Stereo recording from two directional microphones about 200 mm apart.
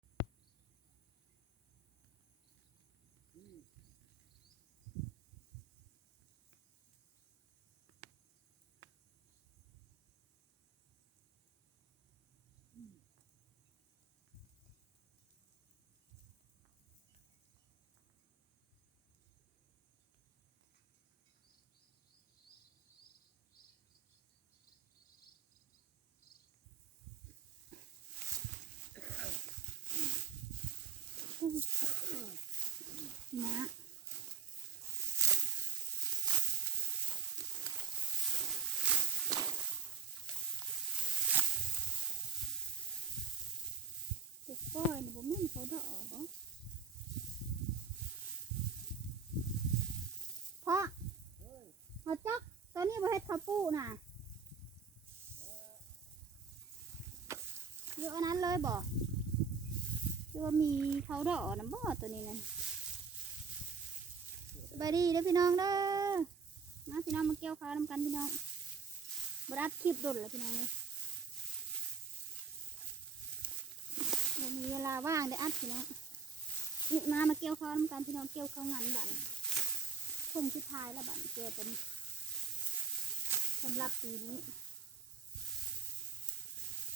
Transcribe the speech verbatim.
Nhá. Cuộc coi này bố mình có đỏ đó. Phó. Họ chắc cái này bố hết thảo phụ nè. Dựa anh ăn lời bỏ. Dựa mì thảo đỏ nằm bỏตัวนี้này. ไปดีเด้อพี่น้องเด้อมาพี่น้องมาเกี่ยวข้าวน้ำกันพี่น้องบดัดคลิปโดนเลยพี่น้องเลยมีเวลาว่างได้อัดพี่น้องนี่มามาเกี่ยวข้าวน้ำกันพี่น้องเกี่ยวข้าวงันบั่นคงชุดท้ายแล้วบั่นเกี่ยวเป็นสำหรับปีนี้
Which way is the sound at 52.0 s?
15° right (ahead or behind).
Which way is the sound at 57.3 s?
15° right (ahead or behind).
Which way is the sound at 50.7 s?
15° right (ahead or behind).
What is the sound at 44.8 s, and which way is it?
Speech, 5° right (ahead or behind).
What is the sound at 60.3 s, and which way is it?
Speech, 15° right (ahead or behind).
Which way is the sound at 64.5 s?
15° right (ahead or behind).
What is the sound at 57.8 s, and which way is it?
Speech, 10° right (ahead or behind).